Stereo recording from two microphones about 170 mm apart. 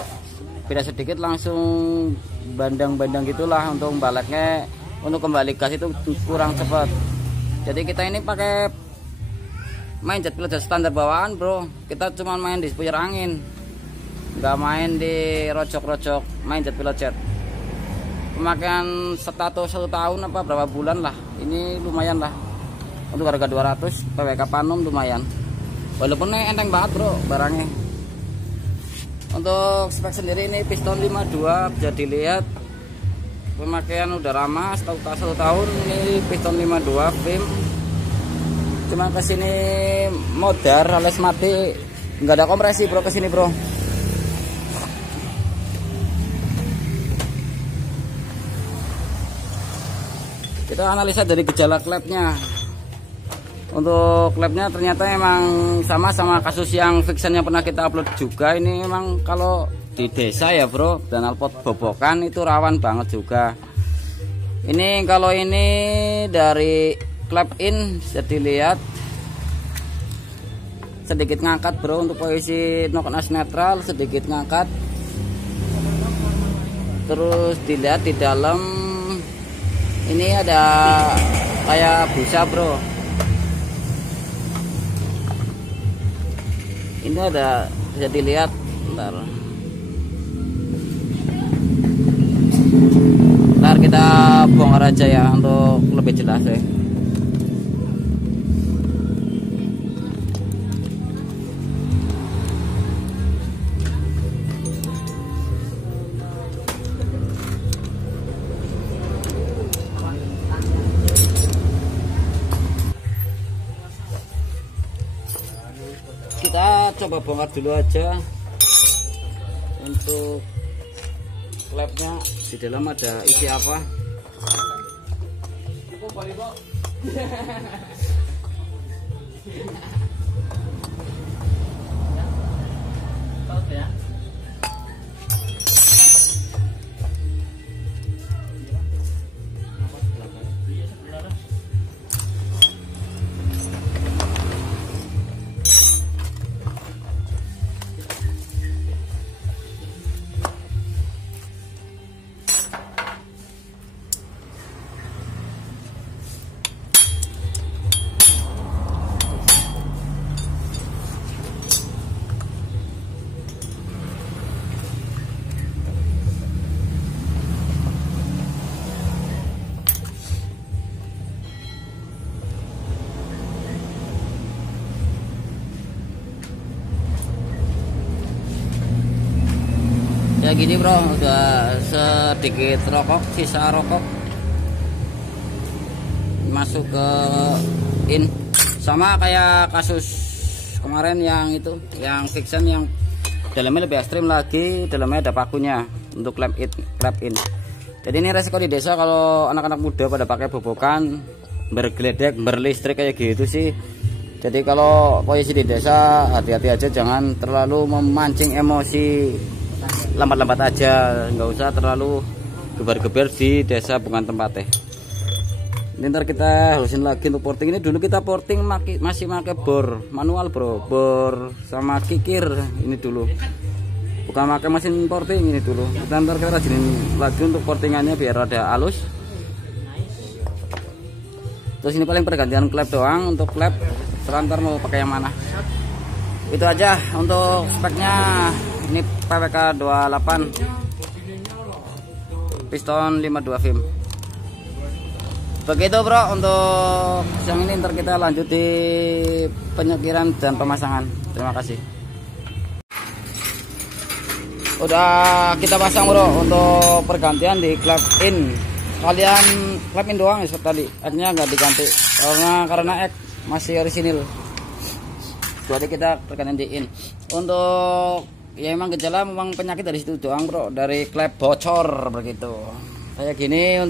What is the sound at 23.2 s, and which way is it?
A man's voice, 10° left (ahead or behind).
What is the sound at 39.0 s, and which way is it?
A man's voice, 15° left (ahead or behind).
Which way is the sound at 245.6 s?
Centre (ahead or behind).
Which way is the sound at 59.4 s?
20° left (ahead or behind).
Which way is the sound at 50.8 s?
25° left (ahead or behind).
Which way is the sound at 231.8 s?
20° left (ahead or behind).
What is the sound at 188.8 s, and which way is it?
Speech, 70° left (ahead or behind).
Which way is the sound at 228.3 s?
15° left (ahead or behind).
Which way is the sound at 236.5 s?
15° left (ahead or behind).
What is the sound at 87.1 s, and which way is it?
Speech, 10° right (ahead or behind).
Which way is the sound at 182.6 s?
70° left (ahead or behind).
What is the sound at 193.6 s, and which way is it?
Speech, 40° left (ahead or behind).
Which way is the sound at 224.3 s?
15° left (ahead or behind).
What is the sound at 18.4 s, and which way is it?
Speech, centre (ahead or behind).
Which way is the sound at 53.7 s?
15° left (ahead or behind).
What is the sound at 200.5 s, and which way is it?
A man's voice, 5° right (ahead or behind).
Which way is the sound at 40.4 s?
20° left (ahead or behind).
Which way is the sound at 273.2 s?
25° right (ahead or behind).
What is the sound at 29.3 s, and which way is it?
A man's voice, 5° left (ahead or behind).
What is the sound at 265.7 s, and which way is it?
Speech, 15° left (ahead or behind).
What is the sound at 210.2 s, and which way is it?
A man's voice, 10° left (ahead or behind).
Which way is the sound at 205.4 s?
25° right (ahead or behind).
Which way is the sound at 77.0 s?
5° left (ahead or behind).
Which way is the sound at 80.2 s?
5° left (ahead or behind).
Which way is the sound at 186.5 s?
70° left (ahead or behind).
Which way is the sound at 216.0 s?
20° left (ahead or behind).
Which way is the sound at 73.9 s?
20° left (ahead or behind).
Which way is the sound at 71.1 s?
15° left (ahead or behind).